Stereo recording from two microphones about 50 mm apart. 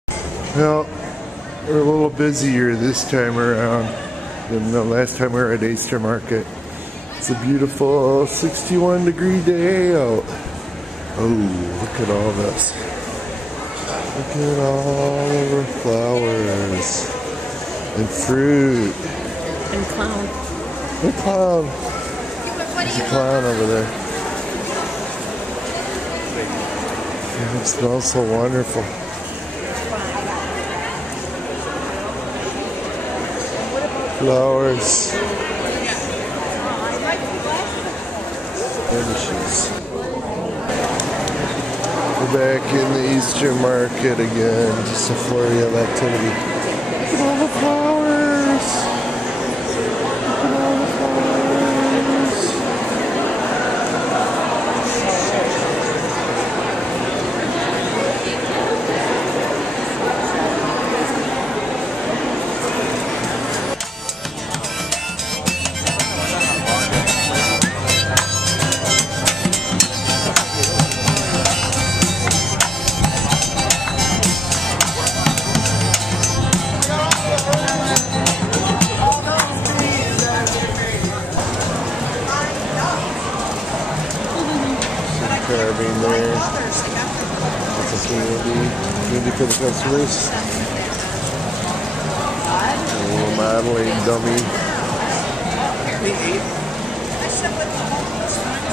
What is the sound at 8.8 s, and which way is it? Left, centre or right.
Speech, centre.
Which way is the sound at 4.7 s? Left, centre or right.
Right.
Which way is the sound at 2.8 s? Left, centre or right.
Centre.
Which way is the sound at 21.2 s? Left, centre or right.
Centre.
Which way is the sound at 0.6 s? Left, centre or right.
Centre.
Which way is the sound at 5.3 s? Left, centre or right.
Centre.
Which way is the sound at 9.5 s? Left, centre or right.
Right.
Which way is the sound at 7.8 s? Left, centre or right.
Right.